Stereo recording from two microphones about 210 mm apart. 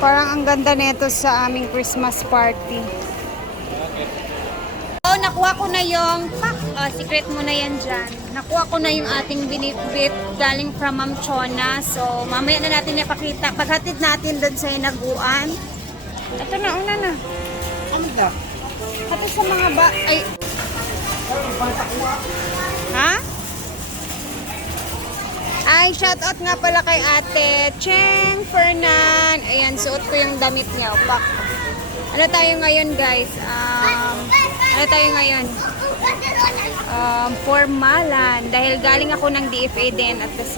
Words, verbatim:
Parang ang ganda nito sa aming Christmas party. Oh, nakuha ko na yung oh, secret mo na yan dyan. Nakuha ko na yung ating binitbit galing from Ma'am Chona. So, mamaya na natin ipakita. Paghatid natin doon sa hinaguan. Ito na, una na. Ano ba? Hatid sa mga ba... Ay... Ha? Ay, shoutout nga pala kay Ate Cheng Fernan. Ayan, suot ko yung damit niya. Pak. Ano tayo ngayon, guys? Um, ano tayo ngayon? Um, formalan. Dahil galing ako ng D F A din at the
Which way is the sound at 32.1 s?
20° left (ahead or behind).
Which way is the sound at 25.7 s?
20° left (ahead or behind).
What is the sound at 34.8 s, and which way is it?
Speech, 20° left (ahead or behind).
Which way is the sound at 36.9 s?
20° left (ahead or behind).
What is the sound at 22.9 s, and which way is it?
Speech, 5° left (ahead or behind).